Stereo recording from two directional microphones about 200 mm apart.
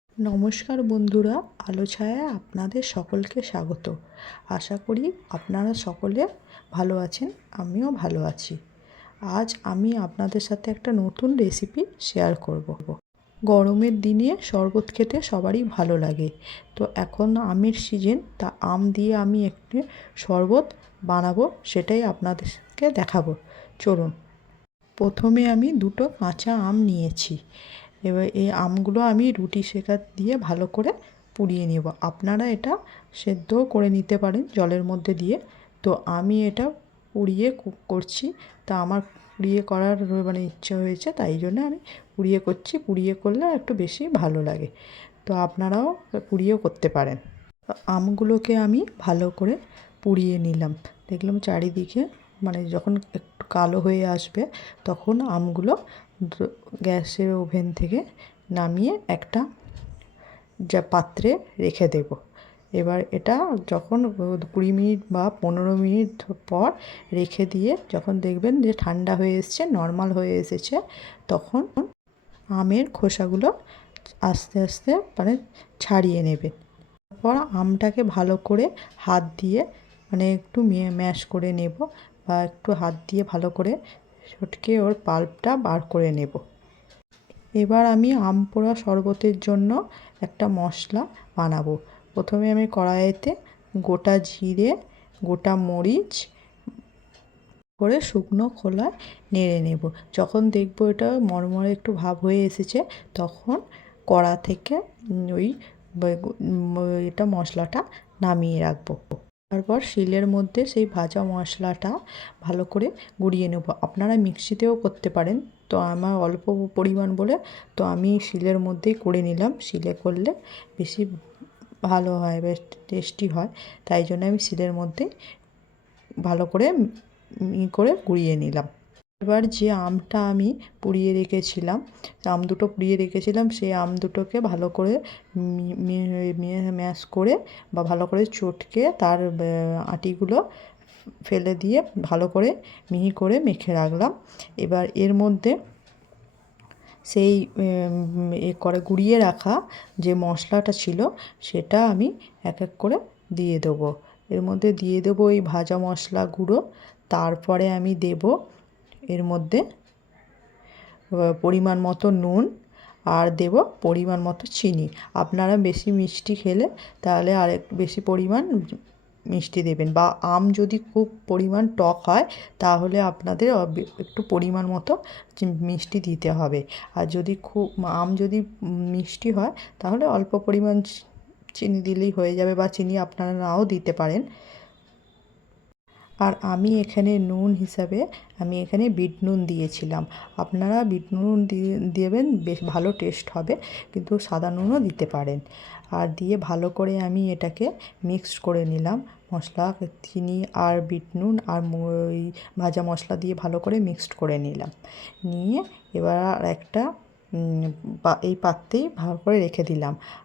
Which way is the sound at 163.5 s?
20° left (ahead or behind).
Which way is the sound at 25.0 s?
30° left (ahead or behind).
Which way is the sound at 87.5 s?
25° left (ahead or behind).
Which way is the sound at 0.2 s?
25° left (ahead or behind).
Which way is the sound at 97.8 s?
25° left (ahead or behind).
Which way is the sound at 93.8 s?
20° left (ahead or behind).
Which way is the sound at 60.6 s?
25° left (ahead or behind).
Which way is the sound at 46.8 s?
25° left (ahead or behind).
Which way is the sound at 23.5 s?
25° left (ahead or behind).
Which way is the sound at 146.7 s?
20° left (ahead or behind).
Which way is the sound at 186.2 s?
20° left (ahead or behind).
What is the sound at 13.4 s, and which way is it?
Speech, 30° left (ahead or behind).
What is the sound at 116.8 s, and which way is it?
Speech, 20° left (ahead or behind).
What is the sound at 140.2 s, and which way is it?
Speech, 20° left (ahead or behind).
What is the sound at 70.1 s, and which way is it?
Speech, 20° left (ahead or behind).